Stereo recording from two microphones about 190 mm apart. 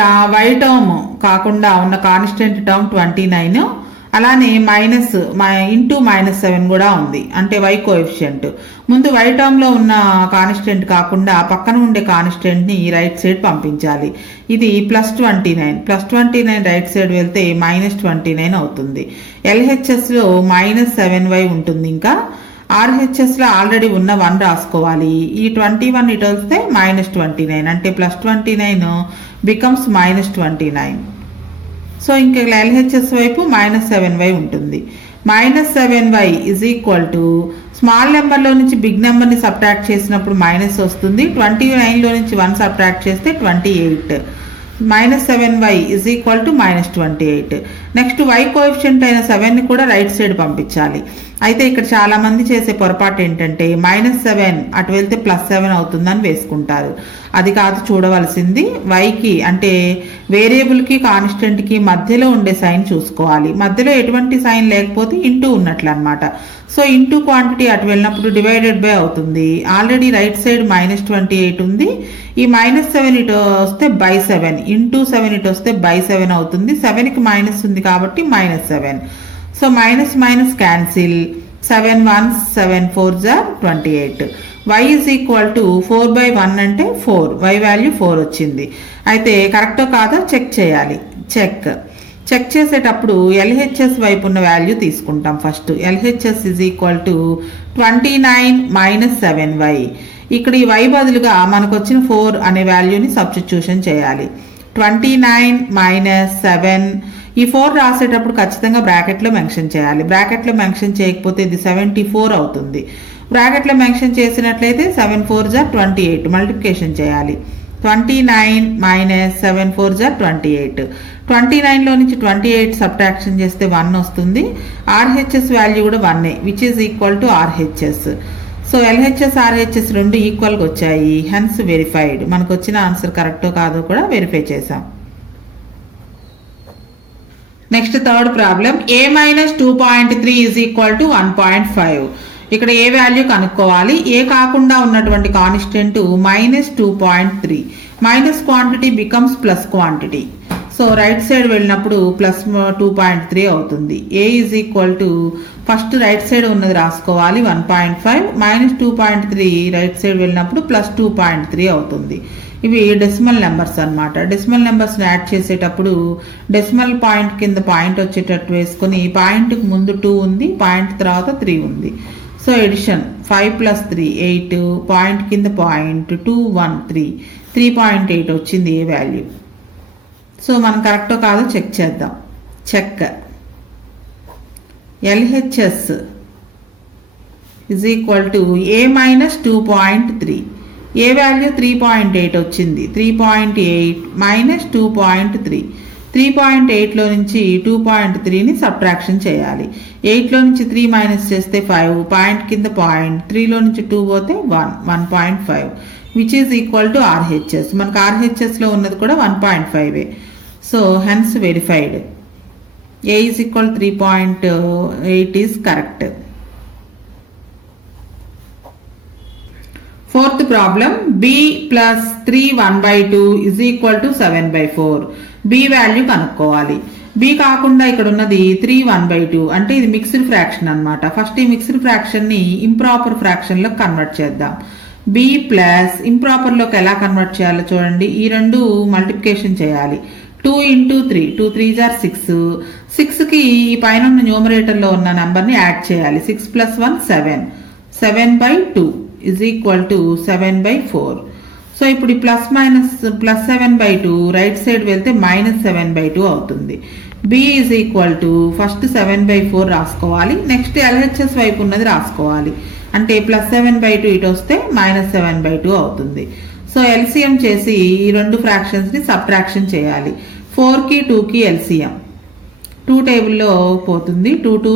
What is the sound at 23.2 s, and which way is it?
A woman's voice, 55° right (ahead or behind).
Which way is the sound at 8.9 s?
55° right (ahead or behind).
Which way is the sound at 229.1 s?
60° right (ahead or behind).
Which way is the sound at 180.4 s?
65° right (ahead or behind).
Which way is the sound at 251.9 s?
60° right (ahead or behind).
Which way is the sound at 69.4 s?
55° right (ahead or behind).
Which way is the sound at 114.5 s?
55° right (ahead or behind).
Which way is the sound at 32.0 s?
60° right (ahead or behind).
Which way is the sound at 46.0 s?
55° right (ahead or behind).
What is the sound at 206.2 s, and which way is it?
A woman's voice, 65° right (ahead or behind).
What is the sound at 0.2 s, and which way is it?
Speech, 55° right (ahead or behind).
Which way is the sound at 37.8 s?
55° right (ahead or behind).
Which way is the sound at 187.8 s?
60° right (ahead or behind).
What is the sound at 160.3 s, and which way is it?
A woman's voice, 60° right (ahead or behind).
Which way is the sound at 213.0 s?
65° right (ahead or behind).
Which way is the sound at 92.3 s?
65° right (ahead or behind).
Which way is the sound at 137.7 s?
60° right (ahead or behind).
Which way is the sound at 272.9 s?
60° right (ahead or behind).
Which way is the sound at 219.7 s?
60° right (ahead or behind).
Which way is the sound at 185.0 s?
65° right (ahead or behind).